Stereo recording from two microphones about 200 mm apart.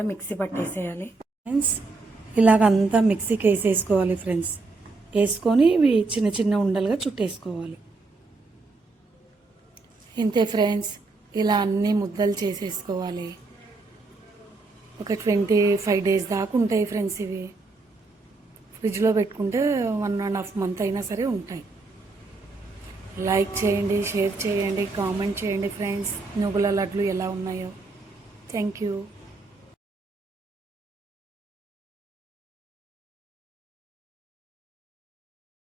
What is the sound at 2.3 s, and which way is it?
A woman's voice, 5° right (ahead or behind).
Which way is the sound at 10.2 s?
20° right (ahead or behind).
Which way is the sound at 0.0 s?
10° left (ahead or behind).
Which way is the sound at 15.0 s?
15° right (ahead or behind).